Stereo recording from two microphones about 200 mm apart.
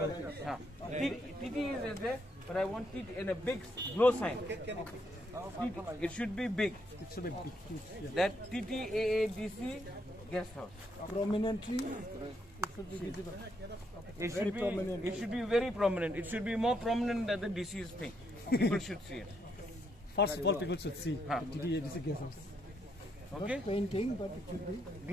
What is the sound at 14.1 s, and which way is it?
A man's voice, 15° right (ahead or behind).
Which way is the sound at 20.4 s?
60° left (ahead or behind).